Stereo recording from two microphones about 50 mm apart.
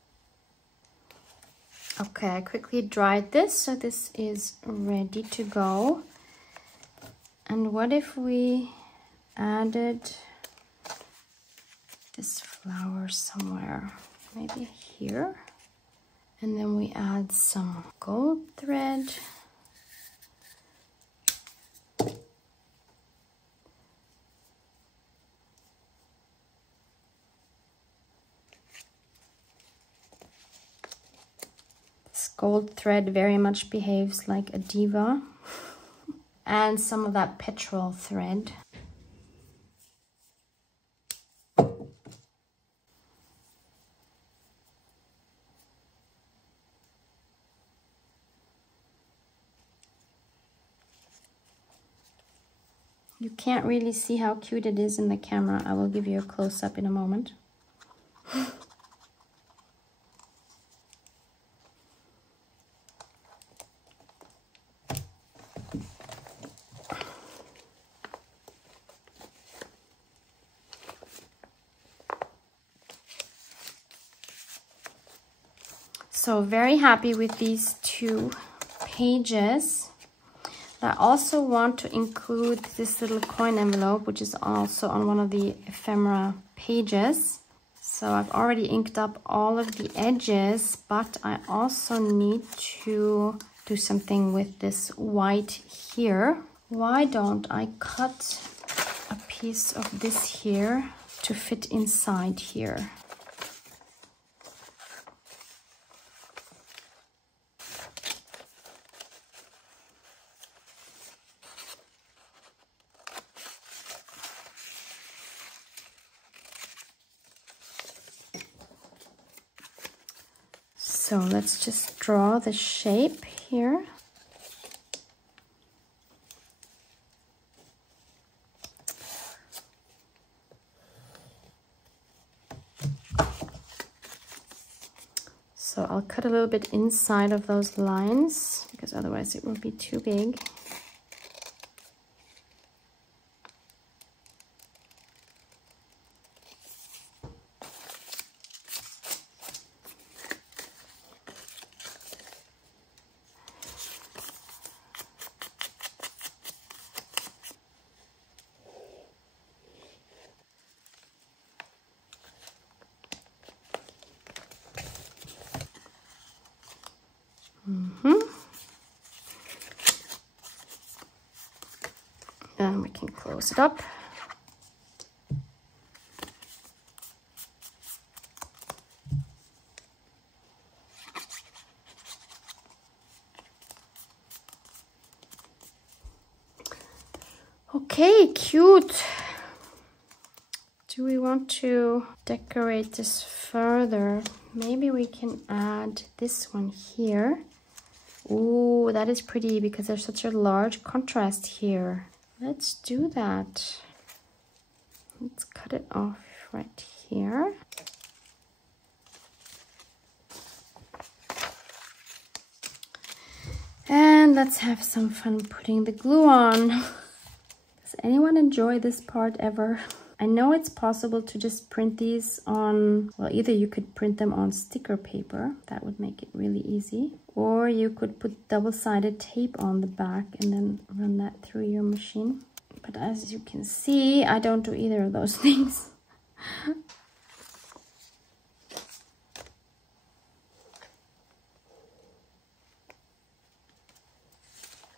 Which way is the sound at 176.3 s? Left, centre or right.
Right.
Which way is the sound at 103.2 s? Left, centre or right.
Centre.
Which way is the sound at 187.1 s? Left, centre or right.
Right.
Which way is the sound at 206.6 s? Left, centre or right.
Right.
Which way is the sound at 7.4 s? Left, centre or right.
Centre.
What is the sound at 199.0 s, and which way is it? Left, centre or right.
Speech, right.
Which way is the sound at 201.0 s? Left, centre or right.
Centre.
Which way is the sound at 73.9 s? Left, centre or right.
Centre.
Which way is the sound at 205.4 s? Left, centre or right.
Centre.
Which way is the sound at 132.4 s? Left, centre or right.
Centre.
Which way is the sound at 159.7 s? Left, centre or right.
Right.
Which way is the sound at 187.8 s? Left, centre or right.
Centre.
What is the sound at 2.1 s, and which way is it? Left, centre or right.
Speech, right.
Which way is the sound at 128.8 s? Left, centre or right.
Centre.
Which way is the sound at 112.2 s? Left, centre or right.
Centre.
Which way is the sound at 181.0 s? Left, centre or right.
Right.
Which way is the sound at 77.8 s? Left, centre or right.
Right.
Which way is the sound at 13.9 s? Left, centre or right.
Centre.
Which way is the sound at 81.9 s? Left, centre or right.
Right.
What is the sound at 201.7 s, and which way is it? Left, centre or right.
Speech, centre.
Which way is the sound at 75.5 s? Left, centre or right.
Centre.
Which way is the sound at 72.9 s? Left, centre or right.
Centre.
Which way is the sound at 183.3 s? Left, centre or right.
Right.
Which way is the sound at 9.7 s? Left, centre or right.
Right.